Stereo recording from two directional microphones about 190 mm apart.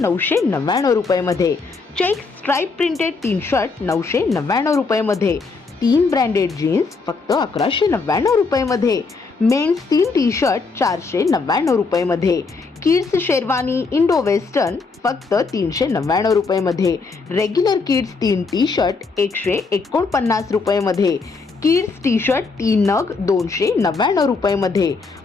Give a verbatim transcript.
नऊशे नव्याण्णव रुपये, चेक स्ट्राइप प्रिंटेड तीन शर्ट नऊशे नव्याण्णव रुपये, तीन ब्रँडेड जीन्स फक्त अकराशे नव्याण्णव रुपये, मेन्स तीन टी शर्ट चारशे नव्याण्णव रुपये, किड्स शेरवानी इंडो वेस्टर्न फक्त तीनशे नव्याण्णव रुपये, रेग्युलर किड्स तीन टी शर्ट एकशे एकोणपन्नास रुपये, किड्स टी शर्ट तीन नग दोनशे नव्याण्णव रुपये,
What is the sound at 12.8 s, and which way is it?
A woman's voice, 15° left (ahead or behind).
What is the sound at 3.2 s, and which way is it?
Speech, 15° left (ahead or behind).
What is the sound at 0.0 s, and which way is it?
A woman's voice, 10° left (ahead or behind).